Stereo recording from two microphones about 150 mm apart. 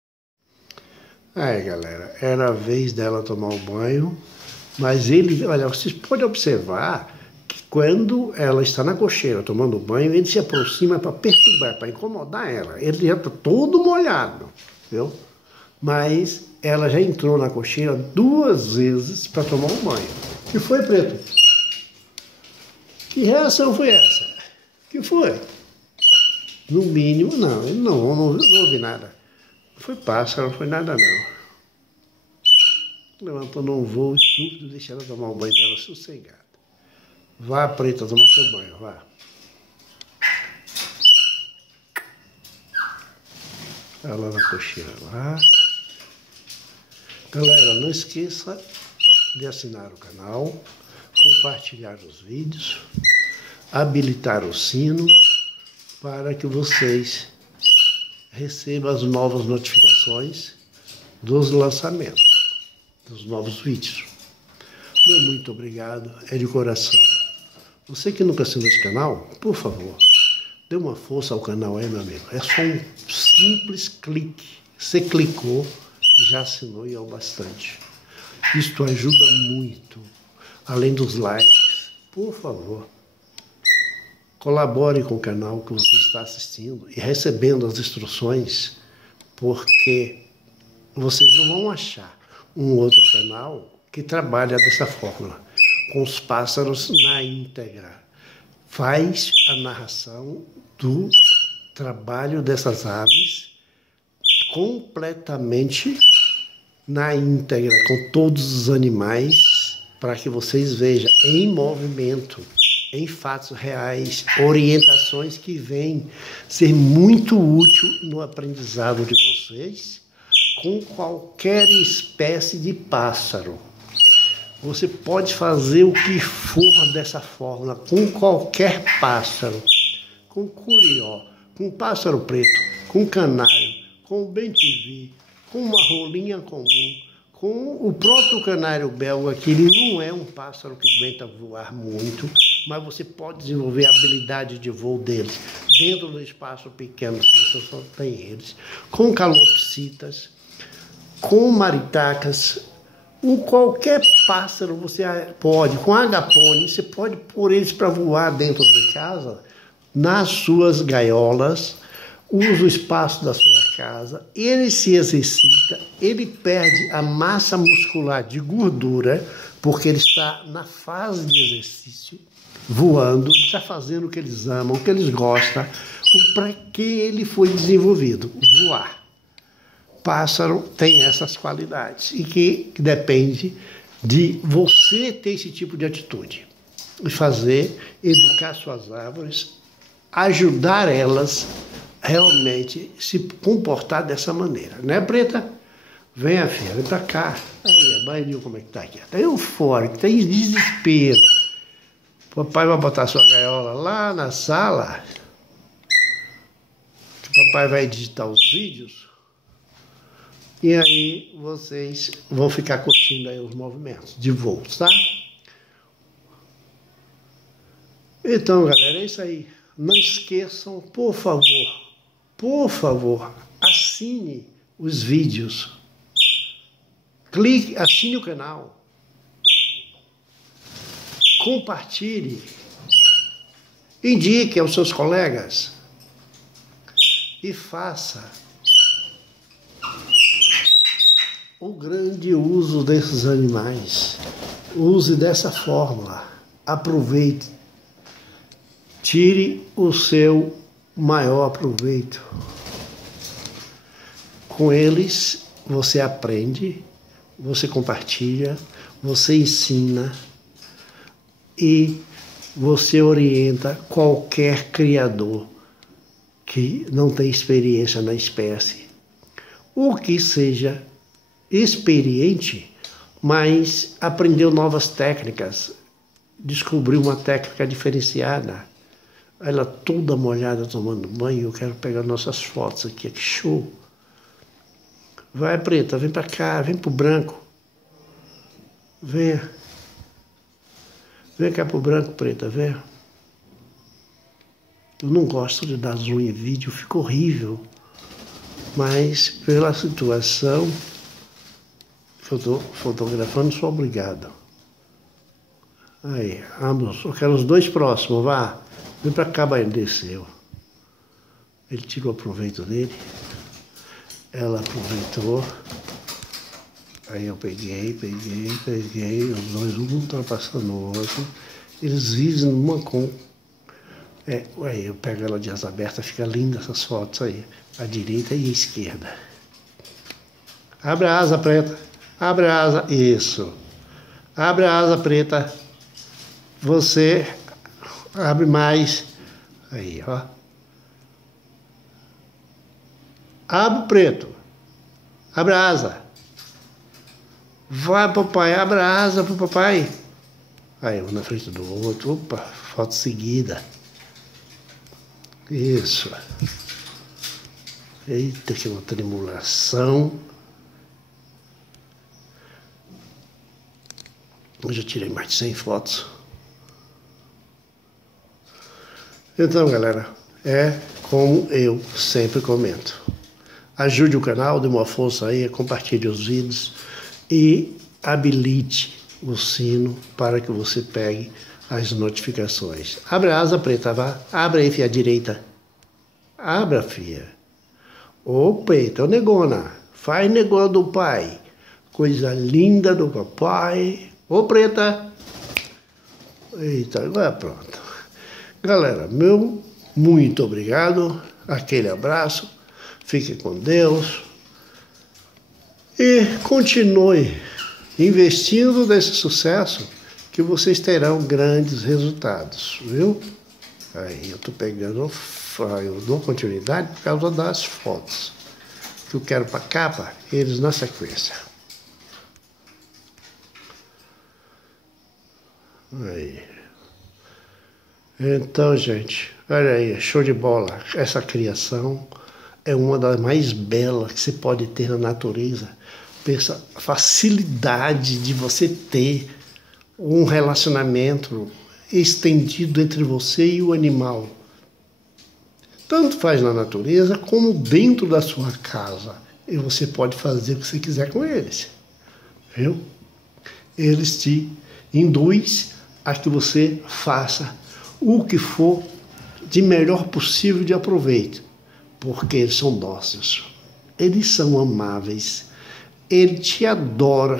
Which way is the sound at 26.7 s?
50° left (ahead or behind).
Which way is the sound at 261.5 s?
10° left (ahead or behind).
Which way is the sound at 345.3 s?
Centre (ahead or behind).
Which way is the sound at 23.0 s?
30° left (ahead or behind).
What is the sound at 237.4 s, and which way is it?
Speech, centre (ahead or behind).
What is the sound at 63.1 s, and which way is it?
Speech, 5° left (ahead or behind).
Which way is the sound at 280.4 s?
5° left (ahead or behind).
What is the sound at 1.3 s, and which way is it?
Speech, 5° left (ahead or behind).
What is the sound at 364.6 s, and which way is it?
Speech, centre (ahead or behind).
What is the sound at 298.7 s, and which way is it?
Speech, centre (ahead or behind).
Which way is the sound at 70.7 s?
Centre (ahead or behind).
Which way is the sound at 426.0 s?
Centre (ahead or behind).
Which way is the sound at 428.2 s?
5° right (ahead or behind).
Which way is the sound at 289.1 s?
5° left (ahead or behind).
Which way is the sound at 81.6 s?
15° left (ahead or behind).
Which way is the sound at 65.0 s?
Centre (ahead or behind).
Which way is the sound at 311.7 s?
5° left (ahead or behind).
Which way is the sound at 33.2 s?
5° left (ahead or behind).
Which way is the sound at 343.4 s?
Centre (ahead or behind).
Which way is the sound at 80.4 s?
Centre (ahead or behind).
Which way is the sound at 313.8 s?
Centre (ahead or behind).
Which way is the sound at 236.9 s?
5° left (ahead or behind).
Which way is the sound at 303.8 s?
15° left (ahead or behind).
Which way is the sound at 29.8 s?
5° left (ahead or behind).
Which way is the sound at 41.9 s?
5° right (ahead or behind).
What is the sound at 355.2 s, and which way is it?
Speech, centre (ahead or behind).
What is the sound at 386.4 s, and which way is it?
Speech, 5° left (ahead or behind).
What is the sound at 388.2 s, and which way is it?
Speech, 5° left (ahead or behind).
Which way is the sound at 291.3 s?
5° left (ahead or behind).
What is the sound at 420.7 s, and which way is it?
Speech, centre (ahead or behind).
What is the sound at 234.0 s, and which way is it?
Speech, centre (ahead or behind).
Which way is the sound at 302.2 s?
Centre (ahead or behind).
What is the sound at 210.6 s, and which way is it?
Speech, 5° left (ahead or behind).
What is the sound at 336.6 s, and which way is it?
A man's voice, centre (ahead or behind).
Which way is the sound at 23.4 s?
40° left (ahead or behind).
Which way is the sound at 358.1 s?
Centre (ahead or behind).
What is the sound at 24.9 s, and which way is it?
Speech, 70° left (ahead or behind).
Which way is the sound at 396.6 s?
Centre (ahead or behind).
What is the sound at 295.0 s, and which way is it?
Speech, 10° left (ahead or behind).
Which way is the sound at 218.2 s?
5° left (ahead or behind).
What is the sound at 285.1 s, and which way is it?
Speech, 5° left (ahead or behind).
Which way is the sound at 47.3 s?
Centre (ahead or behind).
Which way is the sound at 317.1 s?
Centre (ahead or behind).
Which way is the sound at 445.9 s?
Centre (ahead or behind).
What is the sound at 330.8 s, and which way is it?
A man's voice, 5° right (ahead or behind).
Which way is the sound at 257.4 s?
5° left (ahead or behind).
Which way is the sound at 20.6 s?
25° left (ahead or behind).